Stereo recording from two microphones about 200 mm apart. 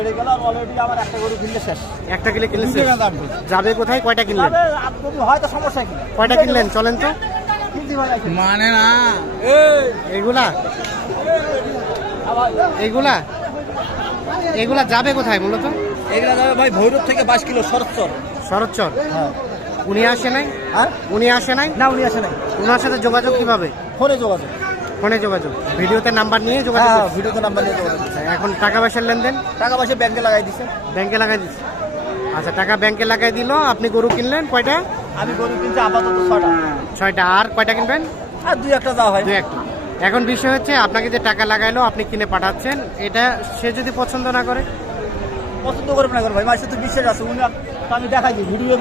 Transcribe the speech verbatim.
একটা কিলো কিনলে যাবে কোথায়? কয়টা কিনলেন? হয়তো সমস্যা কি কয়টা কিনলেন চলেন তো মানে না এইগুলা এইগুলা এইগুলা যাবে কোথায় মূলত? এগুলা যাবে ভাই ভৈরব থেকে বাইশ কিলো শরৎচর। শরৎচর হ্যাঁ। উনি আসে নাই? হ্যাঁ উনি আসে নাই? না উনি আসে নাই। ওনার সাথে যোগাযোগ কিভাবে? ফোনে যোগাযোগ। ফোনে যোগাযোগ ভিডিওতে নাম্বার নিয়ে যোগাযোগ? হ্যাঁ ভিডিওতে নাম্বার নিয়ে যোগাযোগ। এখন টাকা পয়সার লেনদেন? টাকা পয়সা ব্যাংকে লাগাই দিছে। ব্যাংকে লাগাই দিছে আচ্ছা টাকা ব্যাংকে লাগাই দিল। আপনি গরু কিনলেন কয়টা? আমি গরু কিনছি আপাতত ছয়টা। ছয়টা আর কয়টা কিনবেন? আর দুই একটা যাওয়া হয়। দুই একটা। এখন বিষয় হচ্ছে আপনাকে যে টাকা লাগাইলো আপনি কিনে পাঠাচ্ছেন, এটা সে যদি পছন্দ না করে? পছন্দ করবে না করে ভাই, মাসে তো বিশ্বাস আছে। উনি আমি দেখাই দিই ভিডিও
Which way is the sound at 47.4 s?
Centre (ahead or behind).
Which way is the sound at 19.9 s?
10° left (ahead or behind).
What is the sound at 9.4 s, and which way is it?
Speech, 30° right (ahead or behind).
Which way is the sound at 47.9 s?
10° left (ahead or behind).